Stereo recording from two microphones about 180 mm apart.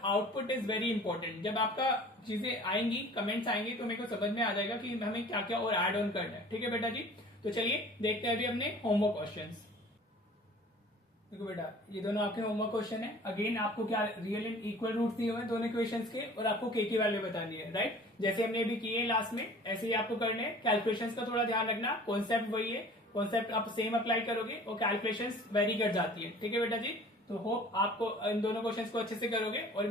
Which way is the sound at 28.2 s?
25° left (ahead or behind).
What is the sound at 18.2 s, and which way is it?
Speech, 25° left (ahead or behind).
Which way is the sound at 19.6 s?
25° left (ahead or behind).